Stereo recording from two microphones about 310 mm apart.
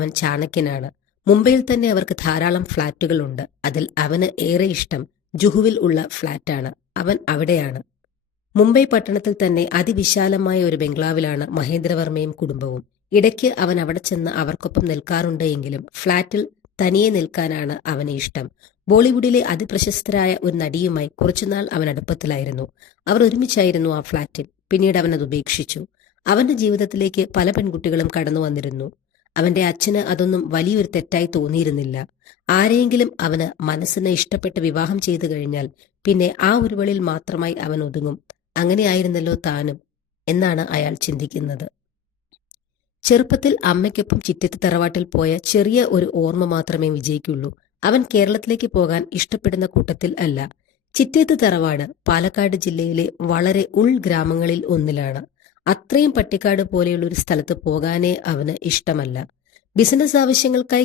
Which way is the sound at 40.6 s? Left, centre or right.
Left.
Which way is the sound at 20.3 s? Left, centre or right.
Left.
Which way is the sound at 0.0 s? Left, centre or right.
Left.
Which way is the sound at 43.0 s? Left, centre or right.
Left.